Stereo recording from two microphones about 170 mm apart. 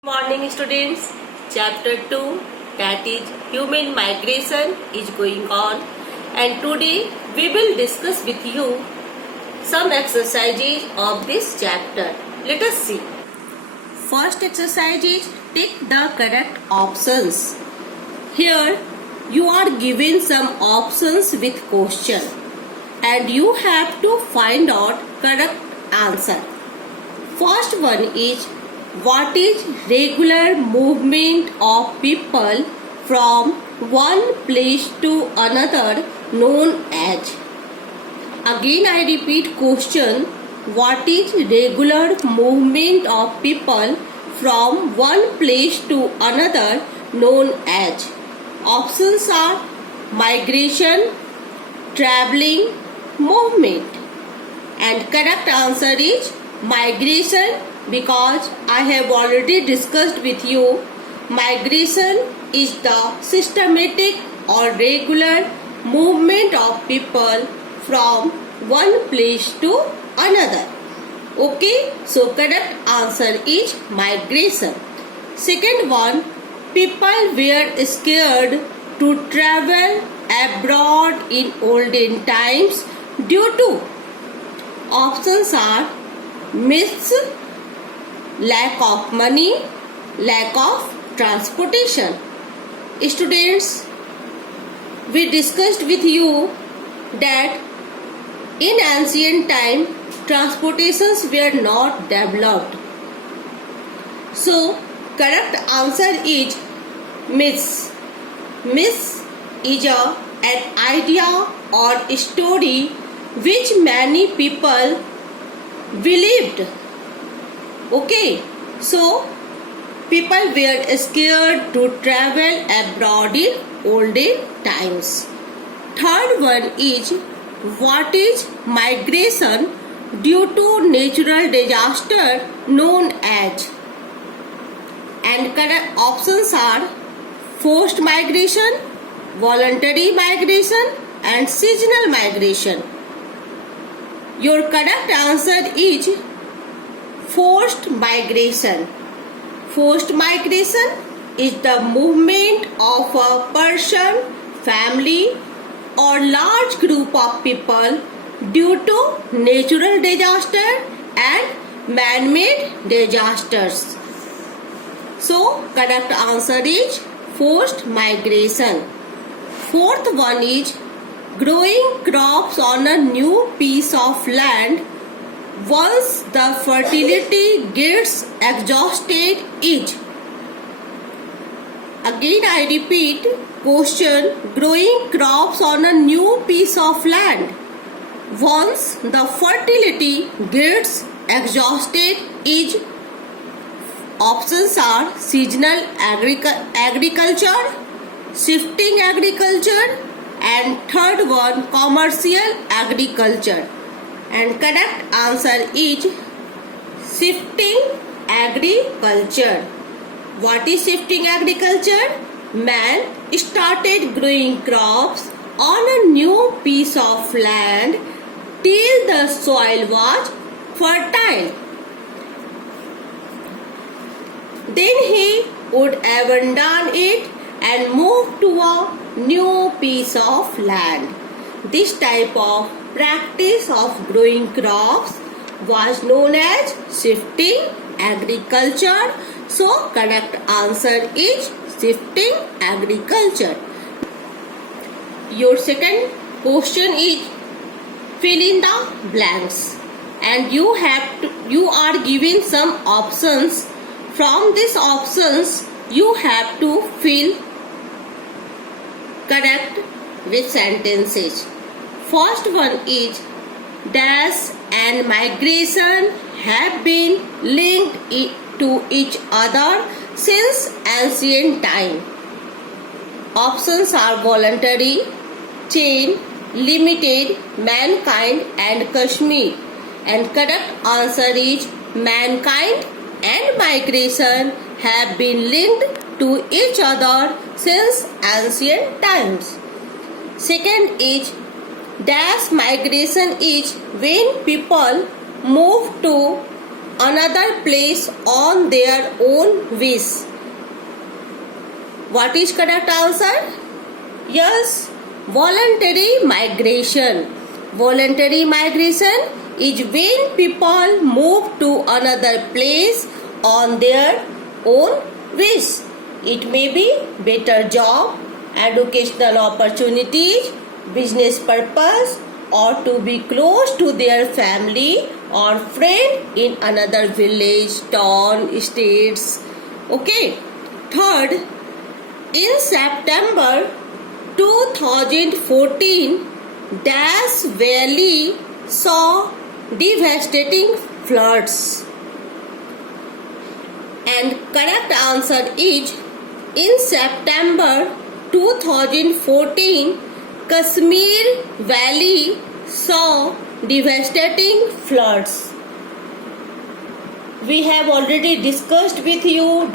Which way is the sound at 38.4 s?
55° right (ahead or behind).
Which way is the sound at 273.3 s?
60° right (ahead or behind).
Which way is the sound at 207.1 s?
80° right.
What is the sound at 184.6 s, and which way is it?
A woman's voice, 80° right.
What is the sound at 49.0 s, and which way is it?
A woman's voice, 55° right (ahead or behind).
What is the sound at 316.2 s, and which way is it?
Speech, 85° right.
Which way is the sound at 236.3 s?
65° right (ahead or behind).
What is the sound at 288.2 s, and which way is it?
A woman's voice, 70° right (ahead or behind).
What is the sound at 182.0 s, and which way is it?
A woman's voice, 80° right.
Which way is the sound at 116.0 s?
55° right (ahead or behind).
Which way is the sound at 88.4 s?
55° right (ahead or behind).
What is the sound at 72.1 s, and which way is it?
Speech, 55° right (ahead or behind).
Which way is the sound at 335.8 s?
75° right (ahead or behind).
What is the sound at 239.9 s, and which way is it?
A woman's voice, 75° right (ahead or behind).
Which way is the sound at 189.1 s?
75° right (ahead or behind).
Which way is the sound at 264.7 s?
75° right (ahead or behind).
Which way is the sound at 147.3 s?
70° right (ahead or behind).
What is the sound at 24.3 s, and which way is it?
A woman's voice, 65° right (ahead or behind).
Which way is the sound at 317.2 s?
75° right (ahead or behind).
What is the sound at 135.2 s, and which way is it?
A woman's voice, 80° right.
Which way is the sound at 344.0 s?
75° right (ahead or behind).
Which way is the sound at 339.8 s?
75° right (ahead or behind).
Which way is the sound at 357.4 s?
90° right.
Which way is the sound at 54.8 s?
55° right (ahead or behind).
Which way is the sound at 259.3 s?
65° right (ahead or behind).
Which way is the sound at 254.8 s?
65° right (ahead or behind).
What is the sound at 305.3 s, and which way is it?
A woman's voice, 65° right (ahead or behind).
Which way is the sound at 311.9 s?
70° right (ahead or behind).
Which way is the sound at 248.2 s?
60° right (ahead or behind).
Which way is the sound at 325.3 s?
80° right.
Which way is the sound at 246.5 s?
60° right (ahead or behind).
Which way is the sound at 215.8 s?
70° right (ahead or behind).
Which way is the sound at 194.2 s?
80° right.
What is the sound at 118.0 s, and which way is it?
Speech, 55° right (ahead or behind).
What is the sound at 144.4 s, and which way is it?
A woman's voice, 75° right (ahead or behind).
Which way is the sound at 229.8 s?
70° right (ahead or behind).